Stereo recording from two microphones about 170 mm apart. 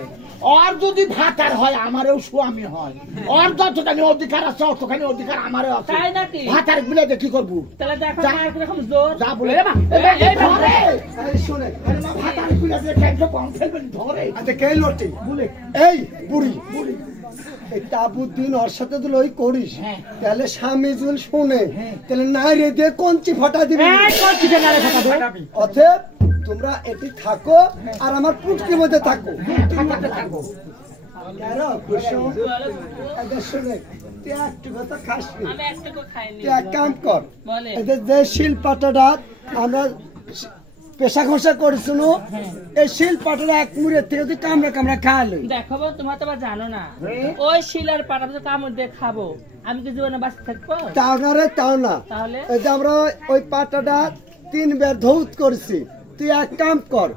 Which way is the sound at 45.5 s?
35° right (ahead or behind).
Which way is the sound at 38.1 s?
35° right (ahead or behind).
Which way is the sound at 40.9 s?
25° right (ahead or behind).